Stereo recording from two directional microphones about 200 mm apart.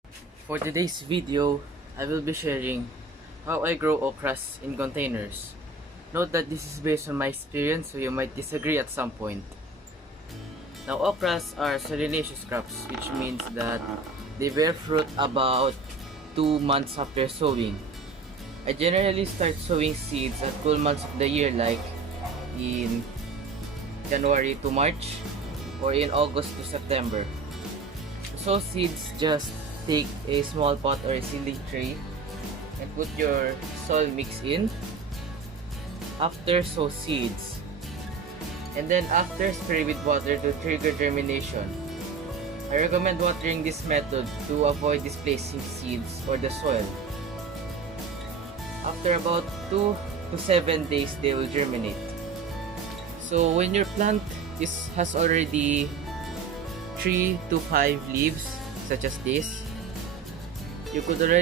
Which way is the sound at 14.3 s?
15° right (ahead or behind).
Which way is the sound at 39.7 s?
45° right (ahead or behind).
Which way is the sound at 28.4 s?
30° right (ahead or behind).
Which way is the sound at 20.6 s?
30° right (ahead or behind).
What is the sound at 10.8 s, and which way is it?
Speech, 5° right (ahead or behind).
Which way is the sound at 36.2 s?
30° right (ahead or behind).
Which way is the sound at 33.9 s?
35° right (ahead or behind).